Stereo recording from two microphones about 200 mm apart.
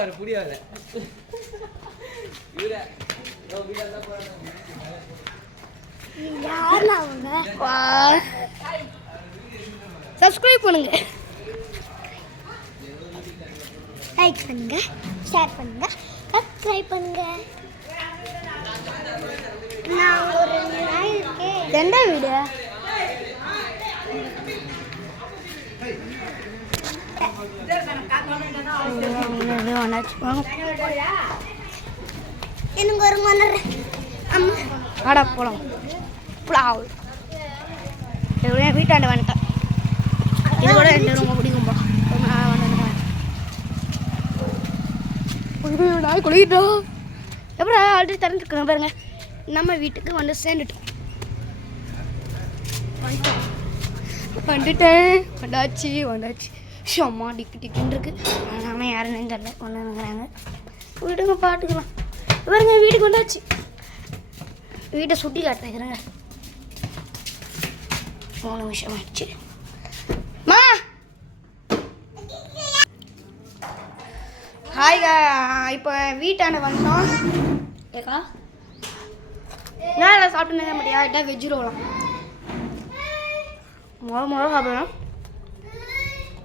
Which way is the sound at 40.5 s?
55° left (ahead or behind).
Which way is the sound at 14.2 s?
50° right (ahead or behind).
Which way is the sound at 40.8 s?
60° left (ahead or behind).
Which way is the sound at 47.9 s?
5° right (ahead or behind).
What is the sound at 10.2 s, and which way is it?
A woman's voice, 30° left (ahead or behind).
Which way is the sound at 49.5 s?
45° left (ahead or behind).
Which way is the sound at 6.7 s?
20° left (ahead or behind).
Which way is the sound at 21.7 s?
15° right (ahead or behind).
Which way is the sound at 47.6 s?
5° left (ahead or behind).